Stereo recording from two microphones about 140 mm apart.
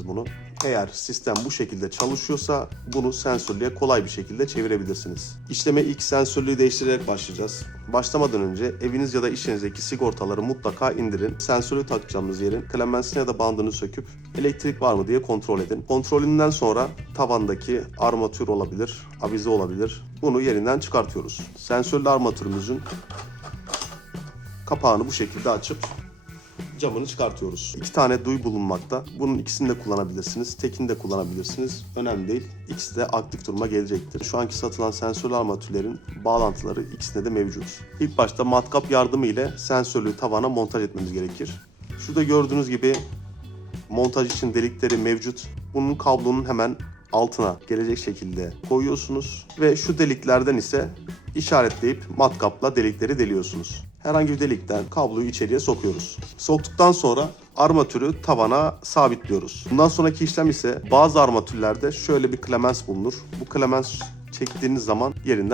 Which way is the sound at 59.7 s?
15° left (ahead or behind).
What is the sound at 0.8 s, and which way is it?
Speech, 35° left (ahead or behind).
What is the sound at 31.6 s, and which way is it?
Speech, 60° left (ahead or behind).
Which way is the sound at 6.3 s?
40° left (ahead or behind).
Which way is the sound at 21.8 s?
20° left (ahead or behind).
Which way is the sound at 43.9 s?
20° left (ahead or behind).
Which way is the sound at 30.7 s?
40° left (ahead or behind).